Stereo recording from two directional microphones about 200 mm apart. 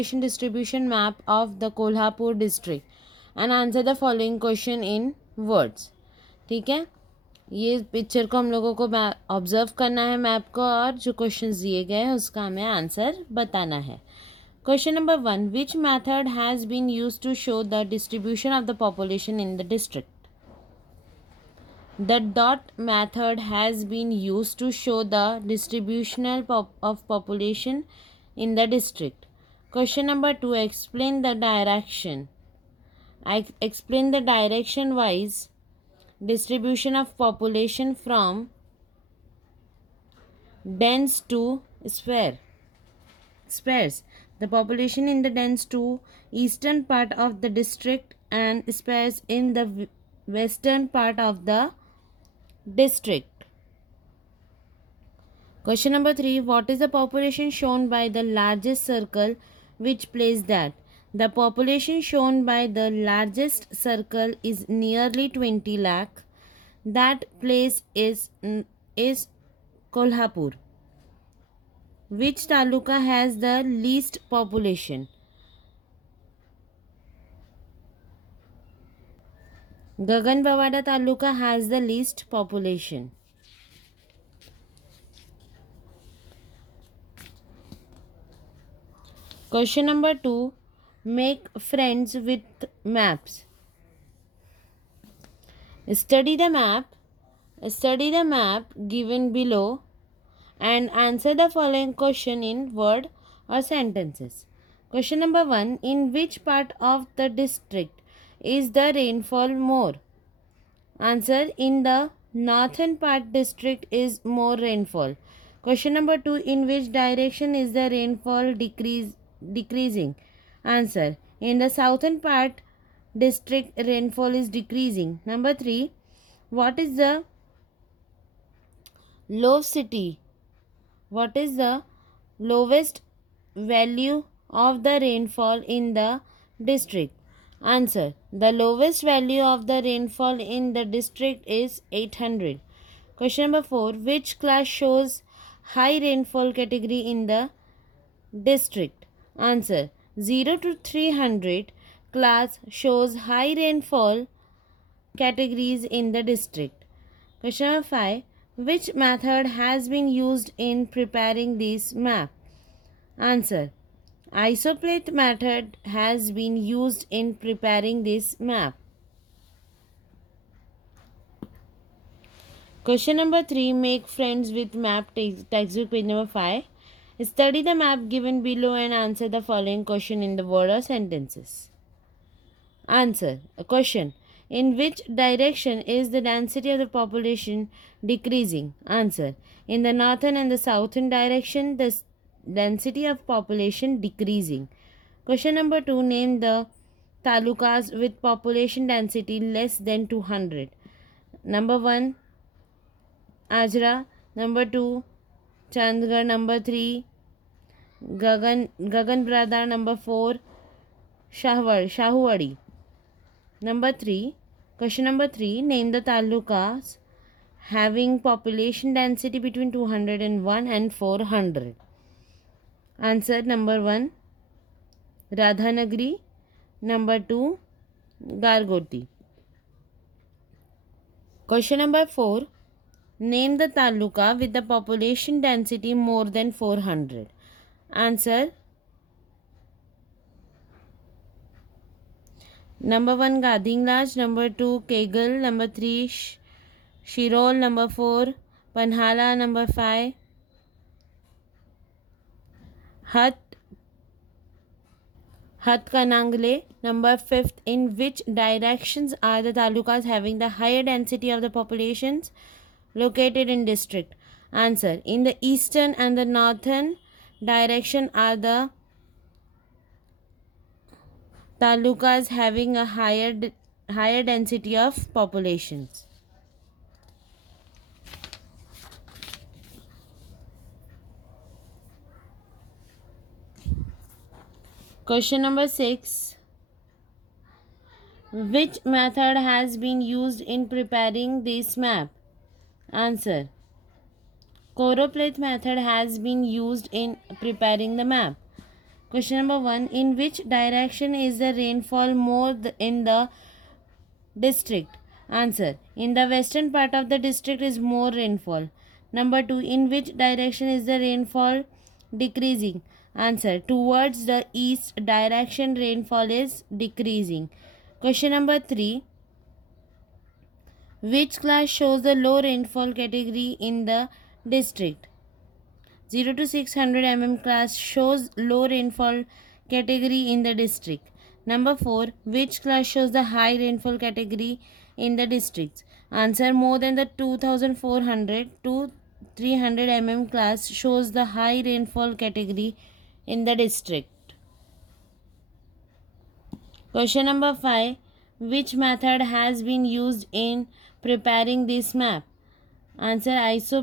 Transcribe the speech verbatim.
distribution map of the Kolhapur district and answer the following question in words. ठीक है, ये picture को हम लोगों को ऑब्जर्व करना है मैप को, और जो क्वेश्चंस दिए गए हैं उसका हमें आंसर बताना है. Question number one, which method has been use to show the distribution of the population in the district? The dot method has been used to show the distribution pop of population in the district. Question number two, explain the direction. I explain the direction wise distribution of population from dense to spare. Sparse. The population in the dense to eastern part of the district and sparse in the western part of the district. Question number three, what is the population shown by the largest circle which place that? The population shown by the largest circle is nearly twenty lakh. That place is is Kolhapur. Which taluka has the least population? Gaganbawada taluka has the least population. Question number two, make friends with maps. Study the map. Study the map given below and answer the following question in word or sentences. Question number one, in which part of the district is the rainfall more? Answer, in the northern part district is more rainfall. Question number two, in which direction is the rainfall decrease decreasing? Answer, in the southern part district rainfall is decreasing. Number three, what is the low city? What is the lowest value of the rainfall in the district? Answer, the lowest value of the rainfall in the district is eight hundred. Question number four, which class shows high rainfall category in the district? Answer, zero to three hundred class shows high rainfall categories in the district. Question number five, which method has been used in preparing this map? Answer, isoplate method has been used in preparing this map. Question number three, make friends with map. Textbook page number five. Study the map given below and answer the following question in the word or sentences. Answer. A question. In which direction is the density of the population decreasing? Answer. In the northern and the southern direction, the density of population decreasing. Question number two. Name the talukas with population density less than two hundred. Number one, Ajra. Number two, Chandgarh. Number three, Gagan Gagan Bradar. Number four, Shahwar Shahuwadi. Number three. Question number three. Name the talukas having population density between two hundred one and four hundred. Answer. Number one, Radhanagari. Number two, Gargoti. Question number four. Name the taluka with the population density more than four hundred. Answer. Number one, Gadhinglaj. Number two, Kegal. Number three, Sh Shirol. Number four, Panhala. Number five, Hat Hatkanangle. Number fifth, in which directions are the talukas having the higher density of the populations located in district? Answer. In the eastern and the northern direction are the talukas having a higher higher density of populations. Question number six. Which method has been used in preparing this map? Answer. Choropleth method has been used in preparing the map. Question number one. In which direction is the rainfall more in the district? Answer. In the western part of the district is more rainfall. Number two. In which direction is the rainfall decreasing? Answer. Towards the east direction rainfall is decreasing. Question number three. Which class shows the low rainfall category in the district? zero to six hundred millimeters class shows low rainfall category in the district. Number four. Which class shows the high rainfall category in the districts? Answer. More than the two thousand four hundred to three hundred millimeters class shows the high rainfall category in the district. Question number five. Which method has been used in preparing this map? Answer. Iso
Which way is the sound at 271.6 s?
50° right (ahead or behind).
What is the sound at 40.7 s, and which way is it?
A woman's voice, 35° right (ahead or behind).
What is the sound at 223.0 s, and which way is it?
A woman's voice, 45° right (ahead or behind).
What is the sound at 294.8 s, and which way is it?
Speech, 35° right (ahead or behind).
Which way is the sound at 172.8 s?
30° right (ahead or behind).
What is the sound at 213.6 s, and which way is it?
A woman's voice, 40° right (ahead or behind).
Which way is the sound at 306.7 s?
40° right (ahead or behind).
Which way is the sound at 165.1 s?
40° right (ahead or behind).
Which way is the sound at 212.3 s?
45° right (ahead or behind).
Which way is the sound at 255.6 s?
40° right (ahead or behind).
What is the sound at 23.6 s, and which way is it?
A woman's voice, 25° right (ahead or behind).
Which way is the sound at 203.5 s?
40° right (ahead or behind).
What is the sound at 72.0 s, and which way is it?
A woman's voice, 45° right (ahead or behind).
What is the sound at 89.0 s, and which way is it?
A woman's voice, 30° right (ahead or behind).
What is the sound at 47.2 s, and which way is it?
Speech, 50° right (ahead or behind).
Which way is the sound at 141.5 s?
35° right (ahead or behind).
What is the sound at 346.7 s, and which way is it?
A woman's voice, 30° right (ahead or behind).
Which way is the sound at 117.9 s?
45° right (ahead or behind).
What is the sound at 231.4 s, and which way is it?
A woman's voice, 40° right (ahead or behind).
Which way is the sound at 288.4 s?
35° right (ahead or behind).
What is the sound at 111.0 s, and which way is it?
A woman's voice, 40° right (ahead or behind).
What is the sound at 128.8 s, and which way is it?
A woman's voice, 35° right (ahead or behind).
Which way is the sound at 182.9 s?
40° right (ahead or behind).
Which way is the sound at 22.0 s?
25° right (ahead or behind).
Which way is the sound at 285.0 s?
25° right (ahead or behind).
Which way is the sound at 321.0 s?
40° right (ahead or behind).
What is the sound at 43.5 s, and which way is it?
A woman's voice, 45° right (ahead or behind).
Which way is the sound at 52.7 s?
35° right (ahead or behind).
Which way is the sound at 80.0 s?
45° right (ahead or behind).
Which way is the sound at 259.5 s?
45° right (ahead or behind).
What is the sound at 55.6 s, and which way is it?
Speech, 45° right (ahead or behind).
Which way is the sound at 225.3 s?
45° right (ahead or behind).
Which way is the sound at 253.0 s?
50° right (ahead or behind).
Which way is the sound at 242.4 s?
45° right (ahead or behind).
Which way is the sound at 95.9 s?
35° right (ahead or behind).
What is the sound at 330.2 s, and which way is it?
A woman's voice, 45° right (ahead or behind).